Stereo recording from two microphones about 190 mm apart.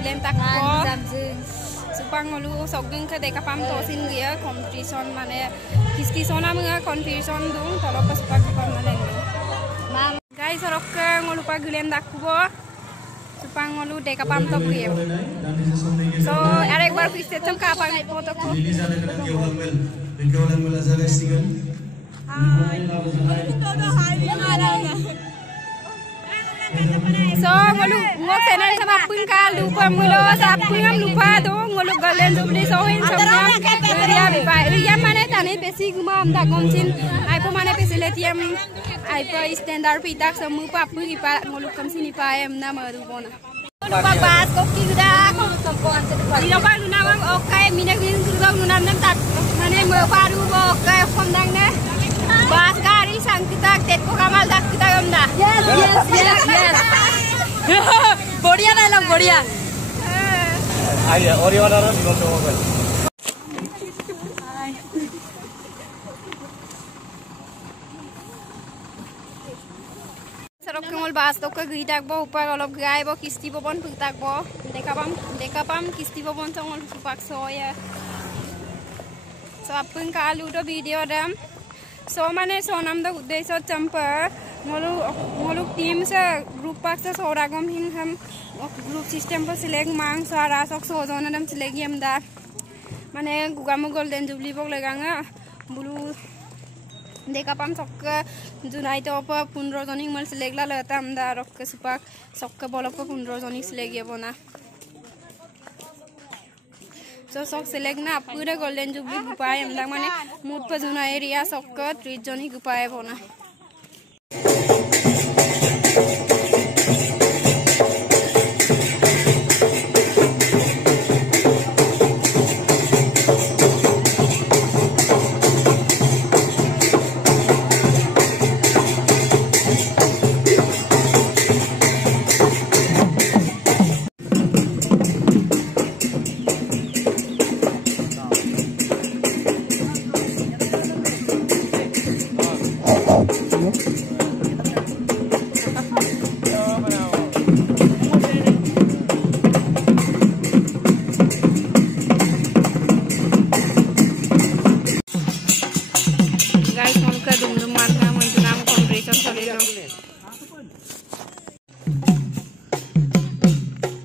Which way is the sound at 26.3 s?
40° right (ahead or behind).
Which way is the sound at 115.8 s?
35° left (ahead or behind).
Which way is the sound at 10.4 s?
5° left (ahead or behind).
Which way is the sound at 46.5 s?
Centre (ahead or behind).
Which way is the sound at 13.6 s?
5° left (ahead or behind).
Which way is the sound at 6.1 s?
Centre (ahead or behind).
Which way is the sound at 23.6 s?
15° right (ahead or behind).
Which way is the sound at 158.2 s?
10° left (ahead or behind).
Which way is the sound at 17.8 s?
15° right (ahead or behind).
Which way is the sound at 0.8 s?
15° left (ahead or behind).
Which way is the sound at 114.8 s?
45° left (ahead or behind).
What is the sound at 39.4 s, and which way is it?
Speech, centre (ahead or behind).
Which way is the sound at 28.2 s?
Centre (ahead or behind).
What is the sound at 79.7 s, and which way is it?
Speech, 5° right (ahead or behind).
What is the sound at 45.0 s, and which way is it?
Vehicle, centre (ahead or behind).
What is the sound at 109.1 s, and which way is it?
Speech, 25° left (ahead or behind).